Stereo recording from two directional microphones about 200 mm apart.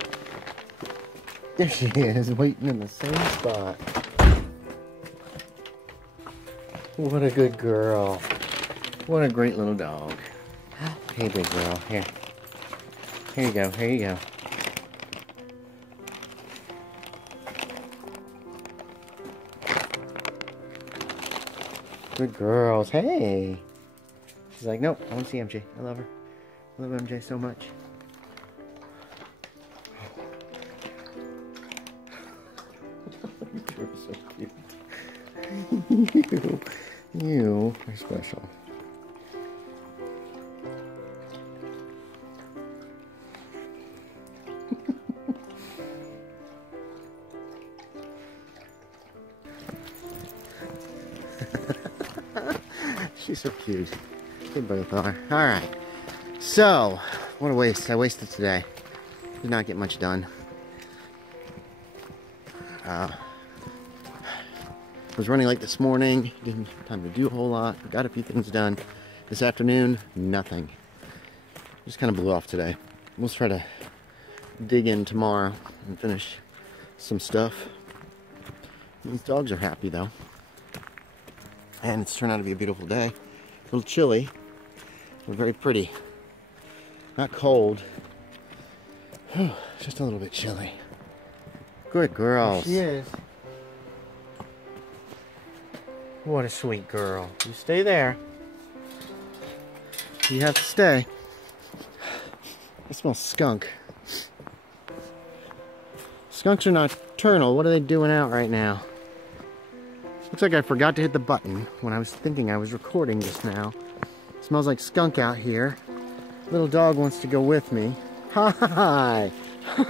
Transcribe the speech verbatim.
There she is, waiting in the same spot. What a good girl. What a great little dog. Hey, big girl, here. Here you go, here you go. Good girls, hey. She's like, nope, I want to see M J. I love her. I love M J so much. You're so cute. you, you are special. She's so cute. Good both are. Alright. So, what a waste. I wasted today. Did not get much done. Uh, was running late this morning. Didn't have time to do a whole lot. Got a few things done. This afternoon, nothing. Just kind of blew off today. We'll try to dig in tomorrow and finish some stuff. These dogs are happy though. And it's turned out to be a beautiful day. A little chilly, but very pretty. Not cold. Whew, just a little bit chilly. Good girls. There she is. What a sweet girl. You stay there. You have to stay. I smell skunk. Skunks are nocturnal. What are they doing out right now? Looks like I forgot to hit the button when I was thinking I was recording just now. It smells like skunk out here. Little dog wants to go with me. Hi!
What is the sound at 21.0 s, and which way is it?
Crumpling, 30° left (ahead or behind).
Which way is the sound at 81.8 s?
20° left (ahead or behind).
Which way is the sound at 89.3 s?
25° left (ahead or behind).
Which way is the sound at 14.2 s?
40° left (ahead or behind).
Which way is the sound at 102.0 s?
25° left (ahead or behind).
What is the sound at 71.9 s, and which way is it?
Speech, 25° left (ahead or behind).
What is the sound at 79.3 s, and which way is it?
Speech, 20° left (ahead or behind).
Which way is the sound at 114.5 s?
20° left (ahead or behind).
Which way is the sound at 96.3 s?
15° left (ahead or behind).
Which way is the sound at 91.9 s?
15° left (ahead or behind).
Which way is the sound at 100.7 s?
20° left (ahead or behind).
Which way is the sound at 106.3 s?
25° left (ahead or behind).